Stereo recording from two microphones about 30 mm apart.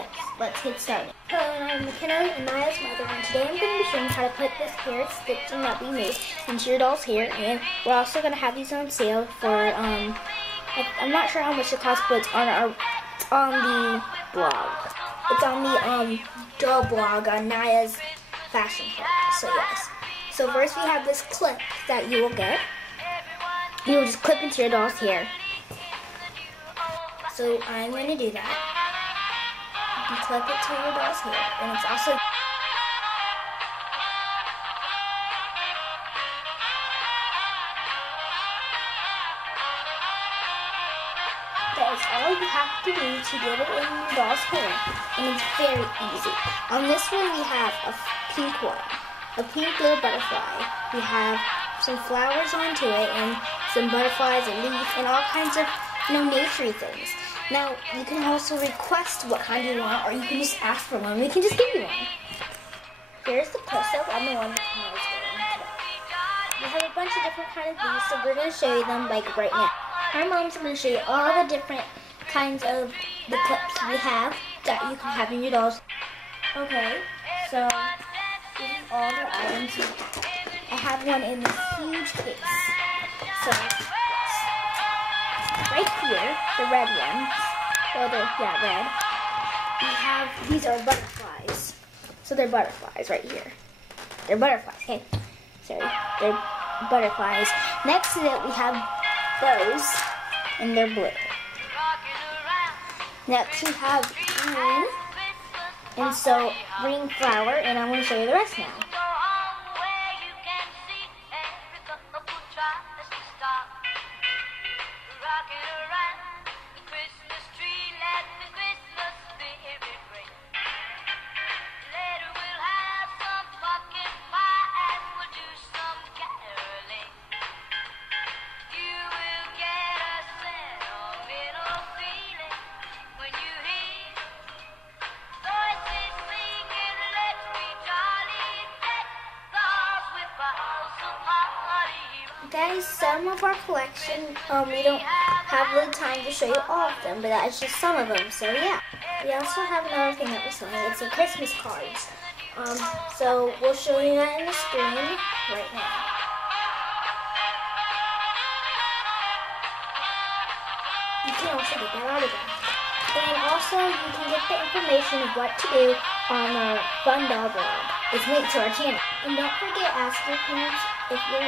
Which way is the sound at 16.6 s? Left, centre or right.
Centre.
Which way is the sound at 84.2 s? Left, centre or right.
Centre.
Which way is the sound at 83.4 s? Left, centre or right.
Centre.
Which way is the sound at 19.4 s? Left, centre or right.
Centre.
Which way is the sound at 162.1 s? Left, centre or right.
Centre.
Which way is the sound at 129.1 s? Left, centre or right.
Left.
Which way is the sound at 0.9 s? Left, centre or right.
Centre.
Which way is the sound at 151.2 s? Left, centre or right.
Centre.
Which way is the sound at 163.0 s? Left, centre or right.
Centre.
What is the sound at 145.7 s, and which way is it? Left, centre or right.
A woman's voice, centre.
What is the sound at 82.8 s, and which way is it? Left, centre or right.
Music, centre.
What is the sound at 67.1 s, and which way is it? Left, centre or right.
A woman's voice, centre.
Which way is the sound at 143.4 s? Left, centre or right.
Centre.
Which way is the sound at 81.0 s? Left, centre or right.
Centre.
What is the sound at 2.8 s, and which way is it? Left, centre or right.
A woman's voice, centre.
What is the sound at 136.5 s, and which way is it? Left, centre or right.
Music, left.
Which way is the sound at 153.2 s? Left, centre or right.
Right.